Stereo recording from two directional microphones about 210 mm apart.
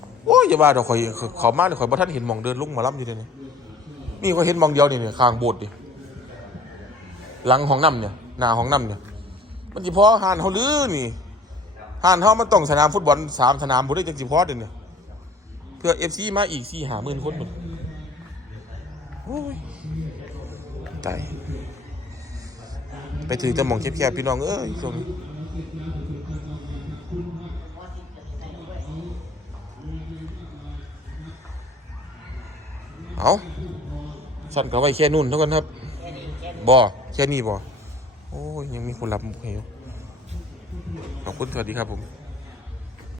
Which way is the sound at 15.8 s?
15° right (ahead or behind).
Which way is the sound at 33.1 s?
15° right (ahead or behind).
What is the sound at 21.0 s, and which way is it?
Speech, 15° right (ahead or behind).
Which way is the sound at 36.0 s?
50° right (ahead or behind).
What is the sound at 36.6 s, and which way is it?
A man's voice, 25° right (ahead or behind).